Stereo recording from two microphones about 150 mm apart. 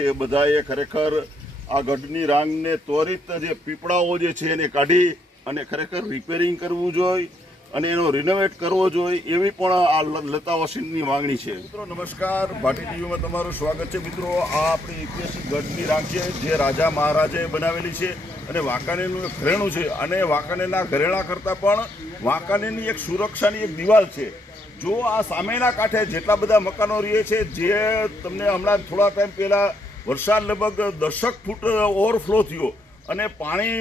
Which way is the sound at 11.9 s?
10° left (ahead or behind).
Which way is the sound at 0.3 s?
40° right (ahead or behind).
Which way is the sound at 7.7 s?
35° right (ahead or behind).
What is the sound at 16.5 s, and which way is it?
A man's voice, 10° left (ahead or behind).